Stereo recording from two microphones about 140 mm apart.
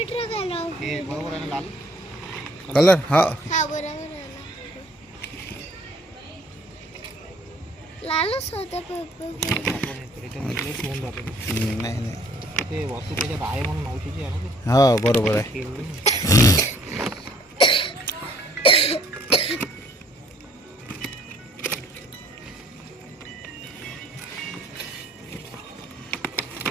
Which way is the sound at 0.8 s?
Centre (ahead or behind).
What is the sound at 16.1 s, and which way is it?
Cough, 25° left (ahead or behind).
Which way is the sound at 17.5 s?
35° left (ahead or behind).